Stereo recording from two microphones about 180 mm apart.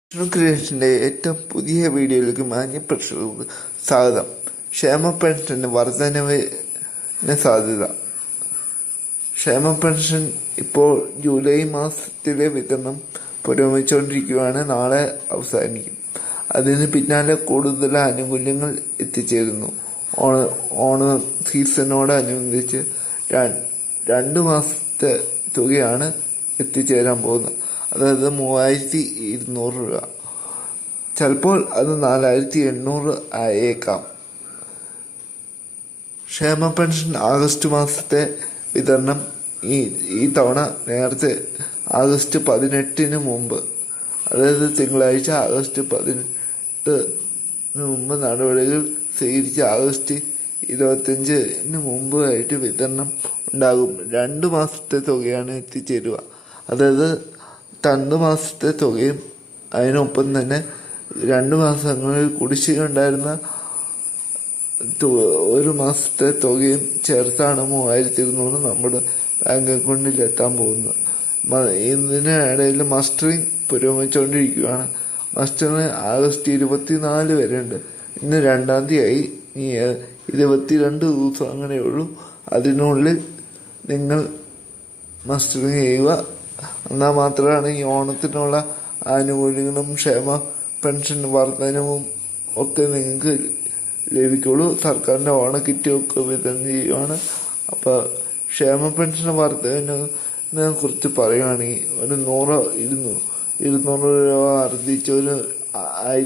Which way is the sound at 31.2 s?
10° left (ahead or behind).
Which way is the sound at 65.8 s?
30° left (ahead or behind).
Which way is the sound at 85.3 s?
10° left (ahead or behind).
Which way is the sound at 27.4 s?
25° left (ahead or behind).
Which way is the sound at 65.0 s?
10° left (ahead or behind).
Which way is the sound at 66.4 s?
10° left (ahead or behind).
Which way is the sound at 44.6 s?
5° left (ahead or behind).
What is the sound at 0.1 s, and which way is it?
A man's voice, centre (ahead or behind).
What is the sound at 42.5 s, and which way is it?
Speech, 5° left (ahead or behind).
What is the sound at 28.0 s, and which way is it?
Speech, centre (ahead or behind).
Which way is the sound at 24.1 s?
10° left (ahead or behind).